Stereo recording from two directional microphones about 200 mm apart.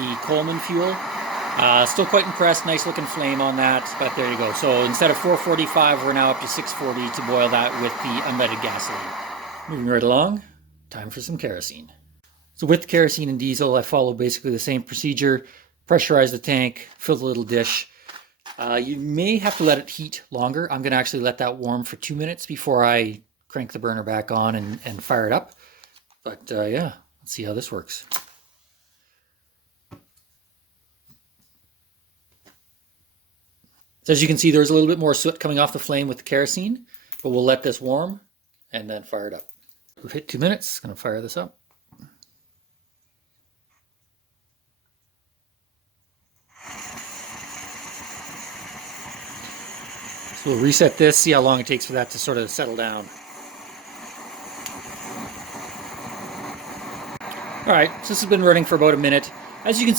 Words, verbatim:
the Coleman fuel. Uh, still quite impressed. Nice looking flame on that. But there you go. So instead of four forty-five, we're now up to six forty to boil that with the unleaded gasoline. Moving right along, time for some kerosene. So with kerosene and diesel, I follow basically the same procedure. Pressurize the tank, fill the little dish. Uh, you may have to let it heat longer. I'm going to actually let that warm for two minutes before I crank the burner back on and, and fire it up. But uh, yeah, let's see how this works. So as you can see, there's a little bit more soot coming off the flame with the kerosene, but we'll let this warm and then fire it up. We've hit two minutes, gonna fire this up. So we'll reset this, see how long it takes for that to sort of settle down. All right, so this has been running for about a minute. As you can see,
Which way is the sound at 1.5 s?
45° right (ahead or behind).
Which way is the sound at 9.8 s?
45° right (ahead or behind).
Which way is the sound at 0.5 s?
Centre (ahead or behind).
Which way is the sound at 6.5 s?
Centre (ahead or behind).